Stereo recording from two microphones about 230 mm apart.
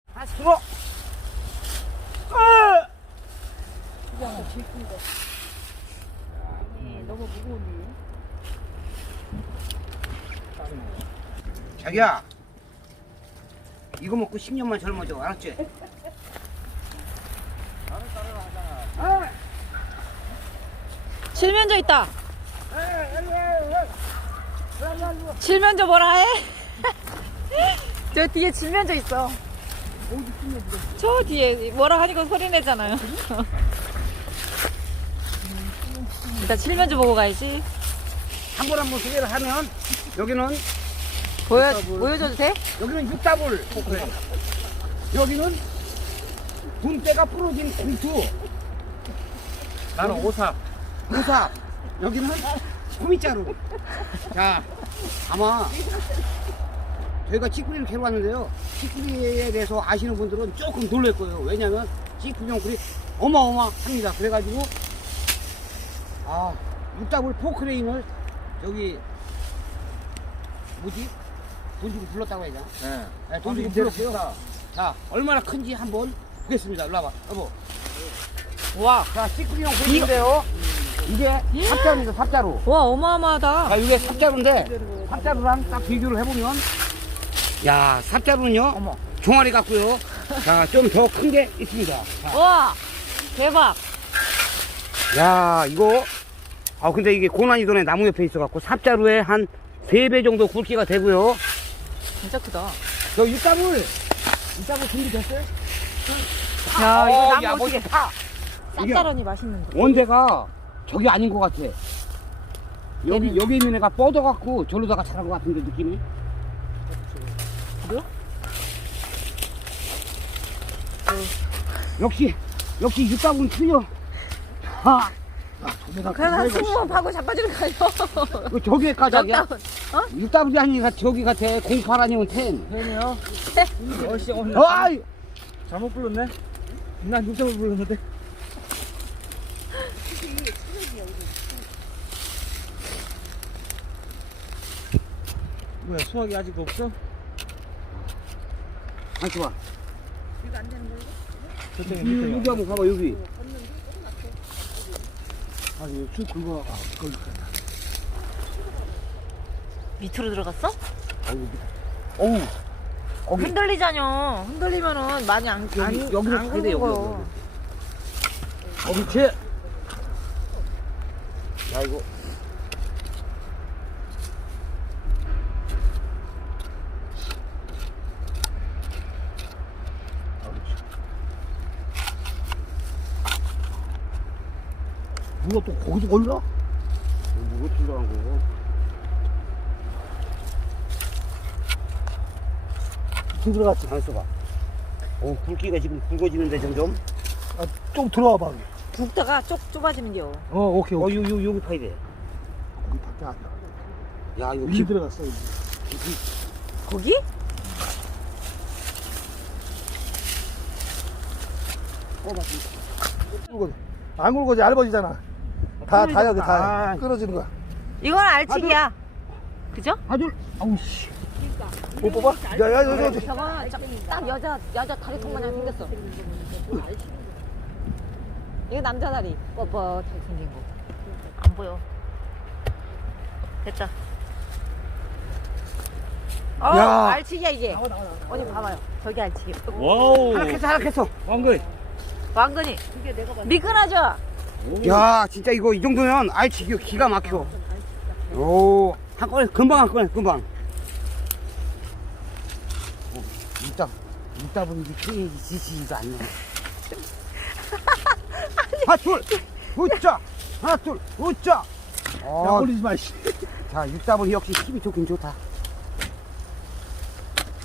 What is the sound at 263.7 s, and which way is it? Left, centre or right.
Speech, centre.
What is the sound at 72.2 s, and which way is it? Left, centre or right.
Speech, centre.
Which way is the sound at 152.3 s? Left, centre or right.
Left.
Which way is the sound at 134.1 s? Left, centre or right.
Centre.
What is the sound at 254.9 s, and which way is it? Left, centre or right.
Speech, centre.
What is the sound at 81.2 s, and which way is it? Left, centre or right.
Speech, centre.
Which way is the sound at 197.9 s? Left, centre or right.
Centre.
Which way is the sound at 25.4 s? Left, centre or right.
Right.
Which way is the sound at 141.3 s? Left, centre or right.
Left.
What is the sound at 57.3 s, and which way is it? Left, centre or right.
Speech, centre.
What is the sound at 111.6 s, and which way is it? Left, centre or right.
Speech, left.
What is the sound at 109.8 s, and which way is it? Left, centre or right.
Speech, left.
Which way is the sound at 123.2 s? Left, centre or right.
Centre.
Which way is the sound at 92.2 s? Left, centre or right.
Right.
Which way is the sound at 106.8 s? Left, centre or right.
Centre.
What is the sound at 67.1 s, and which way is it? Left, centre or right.
Speech, centre.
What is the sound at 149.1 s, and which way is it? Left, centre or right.
Speech, centre.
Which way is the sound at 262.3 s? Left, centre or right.
Centre.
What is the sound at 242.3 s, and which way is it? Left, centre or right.
Speech, centre.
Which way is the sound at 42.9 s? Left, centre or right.
Centre.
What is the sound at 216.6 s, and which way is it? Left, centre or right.
Speech, centre.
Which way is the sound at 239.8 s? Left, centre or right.
Right.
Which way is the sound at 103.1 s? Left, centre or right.
Right.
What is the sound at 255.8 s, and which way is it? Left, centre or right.
Speech, centre.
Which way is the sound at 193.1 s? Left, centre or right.
Centre.